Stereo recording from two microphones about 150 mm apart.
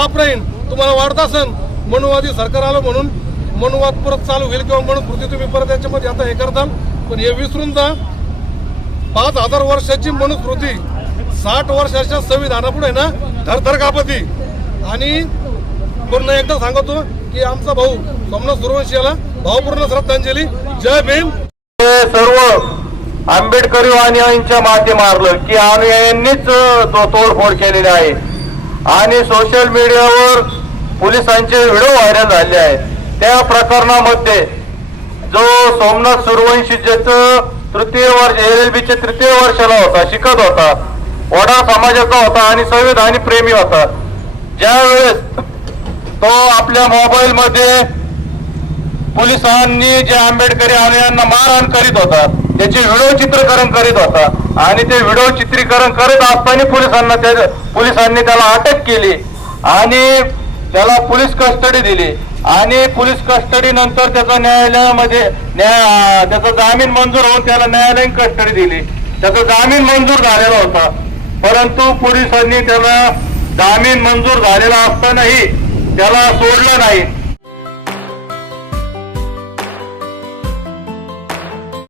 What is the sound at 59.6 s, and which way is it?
A man's voice, 10° right (ahead or behind).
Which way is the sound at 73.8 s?
90° right.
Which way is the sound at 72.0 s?
80° right.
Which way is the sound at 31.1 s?
25° right (ahead or behind).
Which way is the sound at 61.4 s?
35° right (ahead or behind).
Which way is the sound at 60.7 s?
25° right (ahead or behind).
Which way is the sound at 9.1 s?
5° left (ahead or behind).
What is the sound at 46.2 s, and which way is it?
A man's voice, 30° left (ahead or behind).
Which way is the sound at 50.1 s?
50° left (ahead or behind).